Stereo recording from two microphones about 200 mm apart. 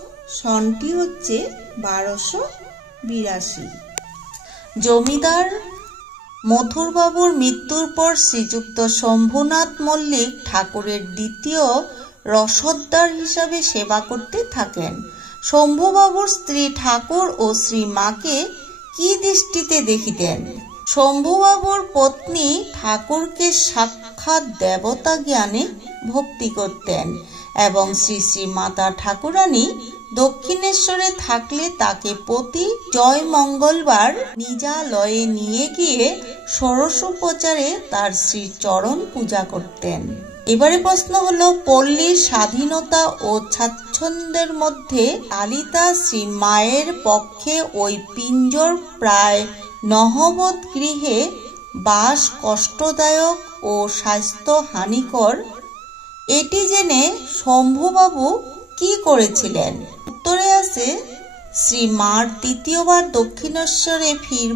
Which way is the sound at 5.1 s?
5° right (ahead or behind).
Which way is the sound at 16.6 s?
Centre (ahead or behind).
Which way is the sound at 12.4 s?
40° right (ahead or behind).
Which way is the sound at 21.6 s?
Centre (ahead or behind).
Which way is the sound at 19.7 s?
5° right (ahead or behind).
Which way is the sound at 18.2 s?
40° right (ahead or behind).